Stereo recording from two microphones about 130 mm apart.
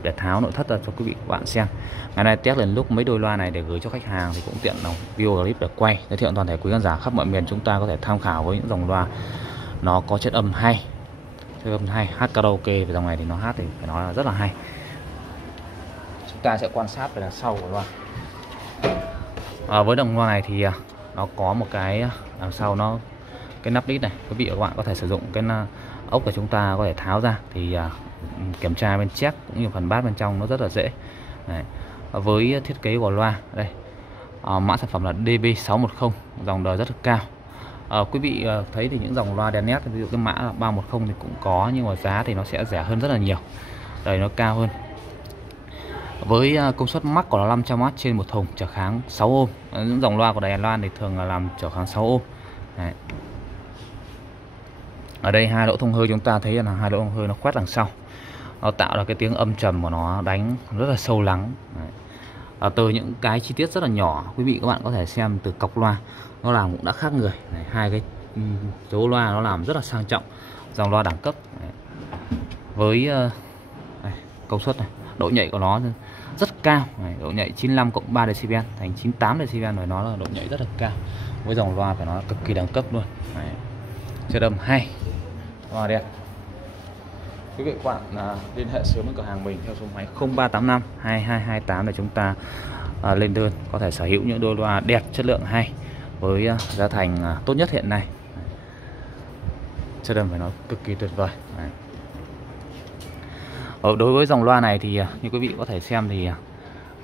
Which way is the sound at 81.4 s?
25° right (ahead or behind).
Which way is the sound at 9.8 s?
35° right (ahead or behind).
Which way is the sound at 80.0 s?
45° right (ahead or behind).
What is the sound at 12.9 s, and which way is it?
Speech, 25° right (ahead or behind).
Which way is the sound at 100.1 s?
30° right (ahead or behind).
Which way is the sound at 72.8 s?
15° right (ahead or behind).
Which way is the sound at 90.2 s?
20° right (ahead or behind).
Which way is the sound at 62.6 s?
10° right (ahead or behind).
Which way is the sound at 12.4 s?
50° right (ahead or behind).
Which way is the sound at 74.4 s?
15° right (ahead or behind).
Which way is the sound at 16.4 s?
5° right (ahead or behind).